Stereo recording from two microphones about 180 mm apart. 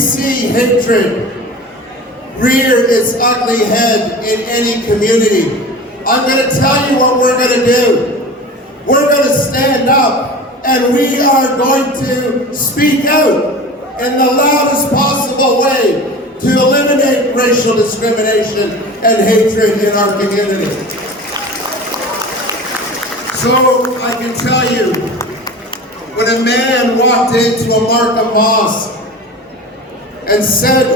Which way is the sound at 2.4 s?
50° left (ahead or behind).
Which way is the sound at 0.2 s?
50° left (ahead or behind).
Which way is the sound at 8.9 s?
50° left (ahead or behind).